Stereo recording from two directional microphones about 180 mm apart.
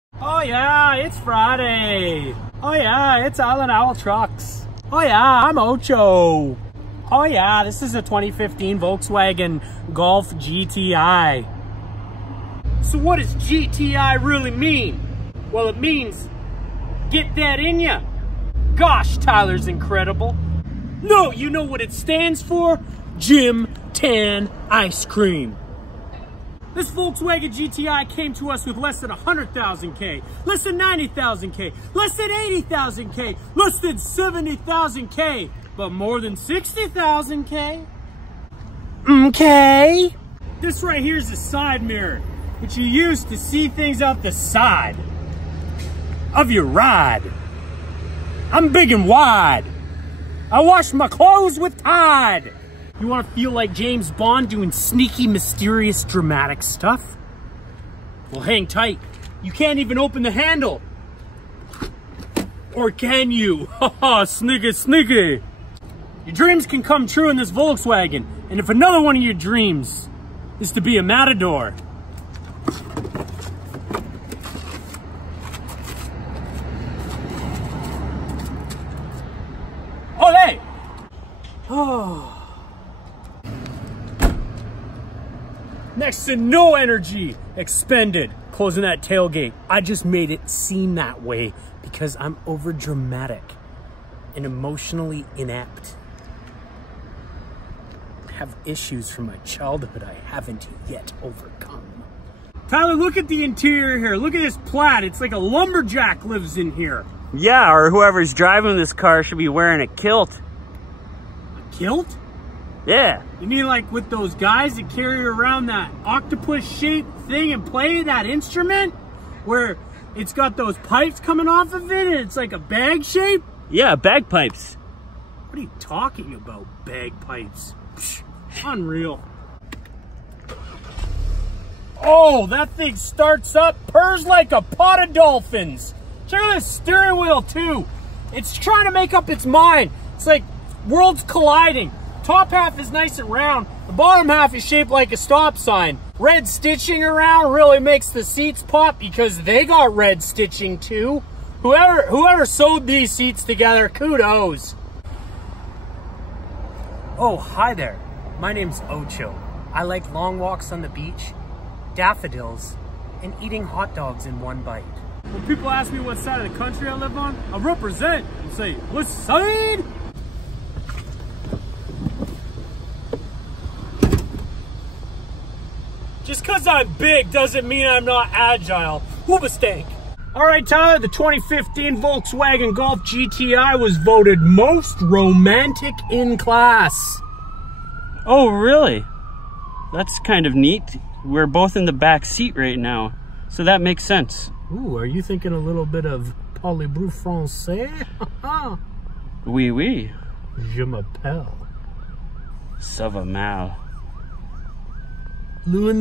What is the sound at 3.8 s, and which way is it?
Speech, 5° right (ahead or behind).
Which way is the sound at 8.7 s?
Centre (ahead or behind).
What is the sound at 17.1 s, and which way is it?
Speech, 10° right (ahead or behind).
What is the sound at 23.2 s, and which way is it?
Speech, centre (ahead or behind).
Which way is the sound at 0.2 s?
5° right (ahead or behind).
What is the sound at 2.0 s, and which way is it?
Speech, 30° left (ahead or behind).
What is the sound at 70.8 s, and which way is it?
Speech, 10° right (ahead or behind).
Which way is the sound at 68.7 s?
10° right (ahead or behind).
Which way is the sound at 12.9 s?
10° right (ahead or behind).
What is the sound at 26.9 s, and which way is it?
Speech, 15° right (ahead or behind).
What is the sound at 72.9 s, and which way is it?
Vehicle, 10° right (ahead or behind).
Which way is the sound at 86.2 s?
15° right (ahead or behind).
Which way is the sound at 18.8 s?
Centre (ahead or behind).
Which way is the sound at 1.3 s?
10° left (ahead or behind).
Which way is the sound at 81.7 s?
10° left (ahead or behind).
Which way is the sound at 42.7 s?
15° right (ahead or behind).